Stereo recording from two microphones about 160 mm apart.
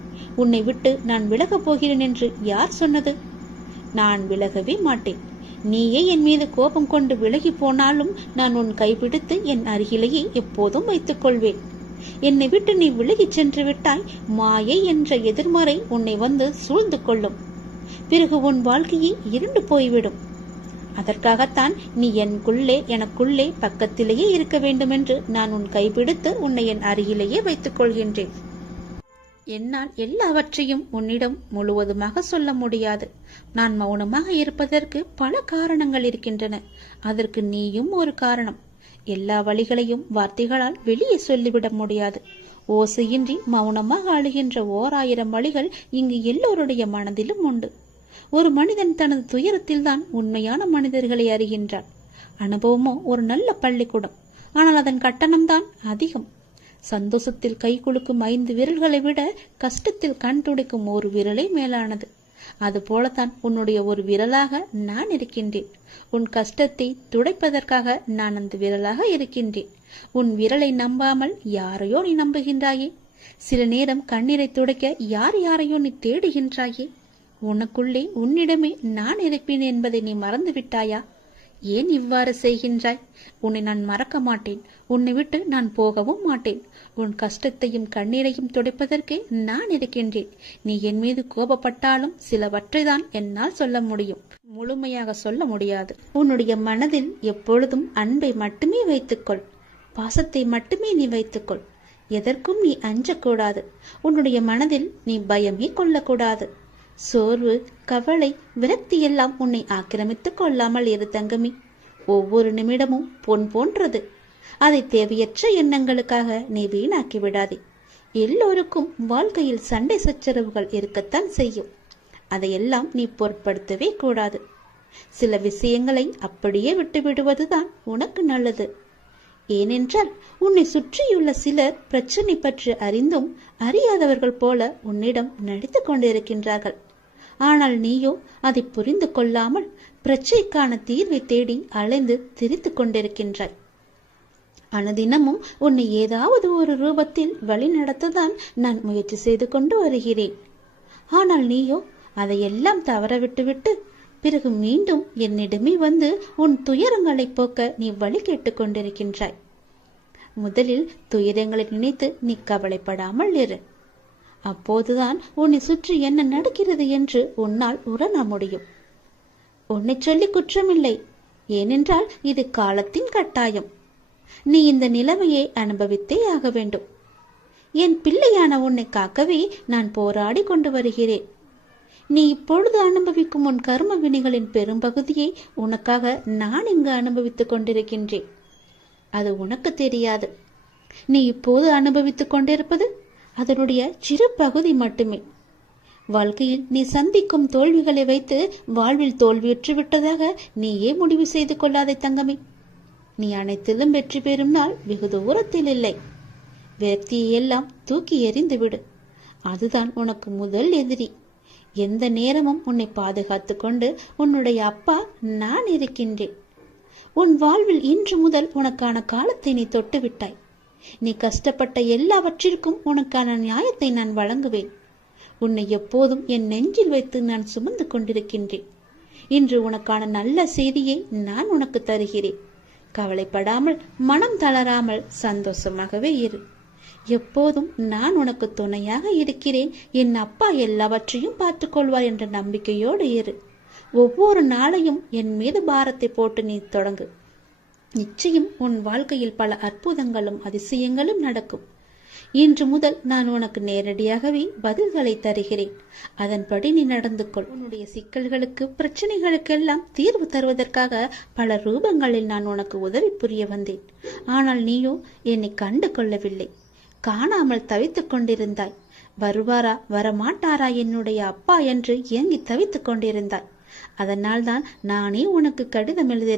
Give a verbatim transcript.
உன்னை விட்டு நான் விலகப் போகிறேன் என்று யார் சொன்னது? நான் விலகவே மாட்டேன். நீயே என் மீது கோபம் கொண்டு விலகி போனாலும் நான் உன் கைப்பிடித்து என் அருகிலேயே எப்போதும் வைத்துக் கொள்வேன். என்னை விட்டு நீ விலகி சென்று விட்டாய், மாயை என்ற எதிர்மறை உன்னை வந்து சூழ்ந்து கொள்ளும். பிறகு உன் வாழ்க்கையே இருண்டு போய்விடும். அதற்காகத்தான் நீ எனக்குள்ளே எனக்குள்ளே பக்கத்திலேயே இருக்க வேண்டும் என்று நான் உன் கைப்பிடித்து உன்னை என் அருகிலேயே வைத்துக் கொள்கின்றேன். என்னால் எல்லாவற்றையும் உன்னிடம் முழுவதுமாக சொல்ல முடியாது. நான் மௌனமாக இருப்பதற்கு பல காரணங்கள் இருக்கின்றன. அதற்கு நீயும் ஒரு காரணம். எல்லா வழிகளையும் வார்த்தைகளால் வெளியே சொல்லிவிட முடியாது. ஓசையின்றி மௌனமாக அழுகின்ற ஓர் ஆயிரம் வழிகள் இங்கு எல்லோருடைய மனதிலும் உண்டு. ஒரு மனிதன் தனது துயரத்தில் தான் உண்மையான மனிதர்களை அறிகின்றான். அனுபவமோ ஒரு நல்ல பள்ளிக்கூடம், ஆனால் அதன் கட்டணம்தான் அதிகம். சந்தோஷத்தில் கை குலுக்கும் ஐந்து விரல்களை விட கஷ்டத்தில் கண் துடைக்கும் ஒரு விரலே மேலானது. அது போலத்தான் உன்னுடைய ஒரு விரலாக நான் இருக்கின்றேன். உன் கஷ்டத்தை துடைப்பதற்காக நான் அந்த விரலாக இருக்கின்றேன். உன் விரலை நம்பாமல் யாரையோ நீ நம்புகின்றாயே. சில நேரம் கண்ணீரை துடைக்க யார் யாரையோ நீ தேடுகின்றாயே. உனக்குள்ளே உன்னிடமே நான் இருப்பேன் என்பதை நீ மறந்து விட்டாயா? ஏன் இவ்வாறு செய்கின்றாய்? உன்னை நான் மறக்க மாட்டேன். உன்னை விட்டு நான் போகவும் மாட்டேன். உன் கஷ்டத்தையும் கண்ணீரையும் துடைப்பதற்கே நான் இருக்கின்றேன். நீ என் மீது கோபப்பட்டாலும் சிலவற்றை தான் என்னால் சொல்ல முடியும், முழுமையாக சொல்ல முடியாது. உன்னுடைய மனதில் எப்பொழுதும் அன்பை மட்டுமே வைத்துக்கொள். பாசத்தை மட்டுமே நீ வைத்துக்கொள். எதற்கும் நீ அஞ்சக்கூடாது. உன்னுடைய மனதில் நீ பயமே கொள்ளக்கூடாது. சோர்வு, கவலை, விரக்தி எல்லாம் உன்னை ஆக்கிரமித்துக் கொள்ளாமல் இரு தங்கமி. ஒவ்வொரு நிமிடமும் பொன் போன்றது. அதை தேவையற்ற எண்ணங்களுக்காக நீ வீணாக்கி விடாதே. எல்லோருக்கும் வாழ்க்கையில் சண்டை சச்சரவுகள் இருக்கத்தான் செய்யும். அதையெல்லாம் நீ பொருட்படுத்தவே கூடாது. சில விஷயங்களை அப்படியே விட்டு விடுவதுதான் உனக்கு நல்லது. ஏனென்றால் உன்னை சுற்றியுள்ள சிலர் பிரச்சனை பற்றி அறிந்தும் அறியாதவர்கள் போல உன்னிடம் நடித்துக் கொண்டிருக்கின்றார்கள். ஆனால் நீயோ அதை புரிந்து கொள்ளாமல் பிரச்சனைக்கான தீர்வை தேடி அலைந்து திரித்து கொண்டிருக்கின்றாய். அனுதினமும் உன்னை ஏதாவது ஒரு ரூபத்தில் வழி நடத்ததான் நான் முயற்சி செய்து கொண்டு வருகிறேன். ஆனால் நீயோ அதையெல்லாம் தவற விட்டுவிட்டு பிறகு மீண்டும் என்னிடமே வந்து உன் துயரங்களை போக்க நீ வழி கேட்டுக் கொண்டிருக்கின்றாய். முதலில் துயரங்களை நினைத்து நீ கவலைப்படாமல் இரு. அப்போதுதான் உன்னை சுற்றி என்ன நடக்கிறது என்று உன்னால் உணர முடியும். உன்னை சொல்லி குற்றமில்லை. ஏனென்றால் இது காலத்தின் கட்டாயம். நீ இந்த நிலைமையை அனுபவித்தே ஆக வேண்டும். என் பிள்ளையான உன்னை காக்கவே நான் போராடி கொண்டு வருகிறேன். நீ இப்பொழுது அனுபவிக்கும் உன் கர்ம வினைகளின் பெரும்பகுதியை உனக்காக நான் இங்கு அனுபவித்துக் கொண்டிருக்கின்றேன். அது உனக்கு தெரியாது. நீ இப்போது அனுபவித்துக் கொண்டிருப்பது அதனுடைய சிறு பகுதி மட்டுமே. வாழ்க்கையில் நீ சந்திக்கும் தோல்விகளை வைத்து வாழ்வில் தோல்வியுற்று விட்டதாக நீயே முடிவு செய்து கொள்ளாதே தங்கமே. நீ அனைத்திலும் வெற்றி பெறும் நாள் வெகு தூரத்தில் இல்லை. விரக்தியை எல்லாம் தூக்கி எறிந்து விடு. அதுதான் உனக்கு முதல் எதிரி. எந்த நேரமும் உன்னை பாதுகாத்து கொண்டு உன்னுடைய அப்பா நான் இருக்கின்றேன். உன் வாழ்வில் இன்று முதல் உனக்கான காலத்தை நீ தொட்டு விட்டாய். நீ கஷ்டப்பட்ட எல்லாவற்றிற்கும் உனக்கான நியாயத்தை நான் வழங்குவேன். உன்னை எப்போதும் என் நெஞ்சில் வைத்து நான் சுமந்து கொண்டிருக்கின்றேன். இன்று உனக்கான நல்ல செய்தியை நான் உனக்கு தருகிறேன். கவலைப்படாமல், மனம் தளராமல் சந்தோஷமாகவே இரு. எப்போதும் நான் உனக்கு துணையாக இருக்கிறேன். என் அப்பா எல்லாவற்றையும் பார்த்துக் கொள்வார் என்ற நம்பிக்கையோடு இரு. ஒவ்வொரு நாளையும் என் மீது பாரத்தை போட்டு நீ தொடங்கு. நிச்சயம் உன் வாழ்க்கையில் பல அற்புதங்களும் அதிசயங்களும் நடக்கும். இன்று முதல் நான் உனக்கு நேரடியாகவே பதில்களை தருகிறேன். அதன்படி நீ நடந்து கொள். உன்னுடைய சிக்கல்களுக்கு, பிரச்சனைகளுக்கெல்லாம் தீர்வு தருவதற்காக பல ரூபங்களில் நான் உனக்கு உதவி புரிய வந்தேன். ஆனால் நீயோ என்னை கண்டு கொள்ளவில்லை. காணாமல் தவித்துக் கொண்டிருந்தாய். வருவாரா வரமாட்டாரா என்னுடைய அப்பா என்று ஏங்கி தவித்துக் கொண்டிருந்தாய். அதனால் தான் நானே உனக்கு கடிதம் எழுதி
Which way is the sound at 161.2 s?
50° right (ahead or behind).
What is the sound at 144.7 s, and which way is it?
A woman's voice, 50° right (ahead or behind).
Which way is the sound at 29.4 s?
75° right (ahead or behind).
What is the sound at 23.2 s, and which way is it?
A woman's voice, 50° right (ahead or behind).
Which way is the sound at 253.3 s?
50° right (ahead or behind).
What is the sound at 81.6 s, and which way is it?
A woman's voice, 75° right (ahead or behind).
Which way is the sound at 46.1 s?
55° right (ahead or behind).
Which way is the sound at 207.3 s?
45° right (ahead or behind).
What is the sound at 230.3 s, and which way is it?
A woman's voice, 45° right (ahead or behind).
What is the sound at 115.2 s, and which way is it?
A woman's voice, 45° right (ahead or behind).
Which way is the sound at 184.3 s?
45° right (ahead or behind).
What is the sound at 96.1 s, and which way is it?
A woman's voice, 45° right (ahead or behind).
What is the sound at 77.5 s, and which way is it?
Speech, 65° right (ahead or behind).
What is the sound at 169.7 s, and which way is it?
A woman's voice, 45° right (ahead or behind).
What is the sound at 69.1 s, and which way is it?
Speech, 65° right (ahead or behind).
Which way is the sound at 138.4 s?
45° right (ahead or behind).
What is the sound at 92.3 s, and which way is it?
A woman's voice, 65° right (ahead or behind).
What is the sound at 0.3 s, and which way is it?
A woman's voice, 40° right (ahead or behind).